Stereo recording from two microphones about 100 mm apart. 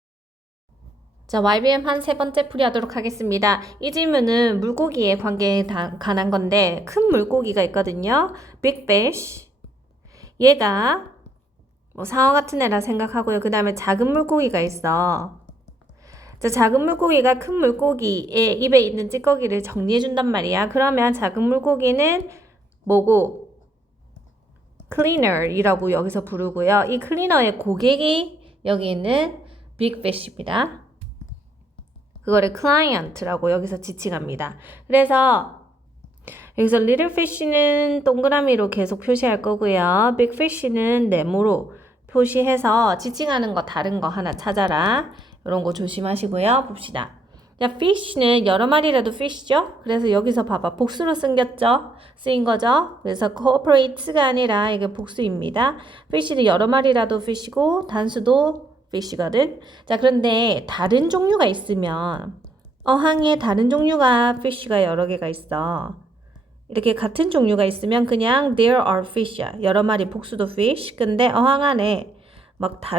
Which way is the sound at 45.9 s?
75° right (ahead or behind).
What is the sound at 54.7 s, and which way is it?
A woman's voice, 55° right (ahead or behind).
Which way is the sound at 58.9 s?
40° right (ahead or behind).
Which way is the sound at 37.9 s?
5° right (ahead or behind).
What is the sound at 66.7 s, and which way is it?
A woman's voice, 65° right (ahead or behind).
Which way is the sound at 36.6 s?
15° right (ahead or behind).